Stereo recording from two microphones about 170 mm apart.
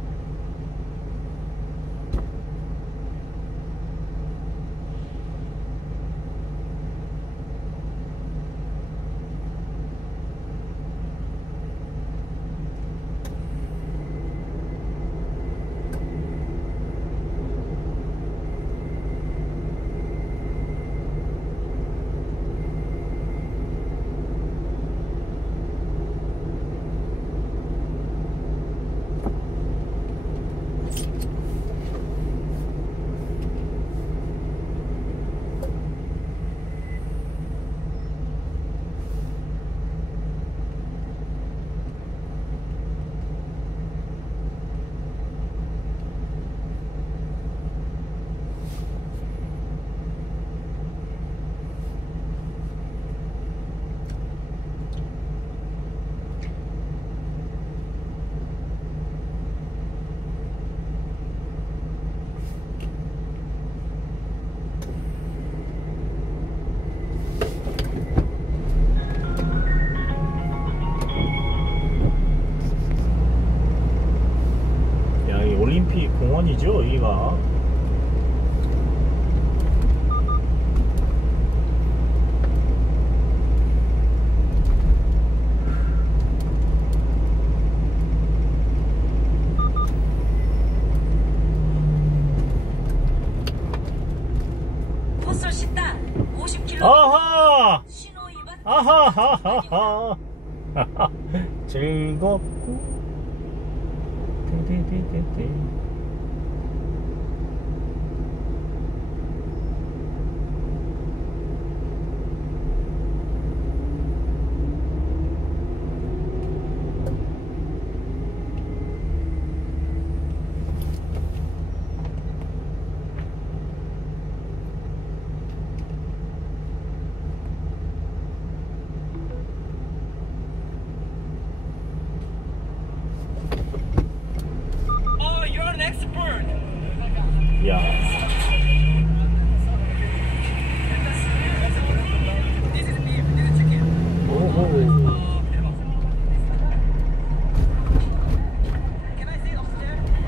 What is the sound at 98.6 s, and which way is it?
Speech, 60° right (ahead or behind).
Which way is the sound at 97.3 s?
60° right (ahead or behind).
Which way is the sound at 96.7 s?
35° right (ahead or behind).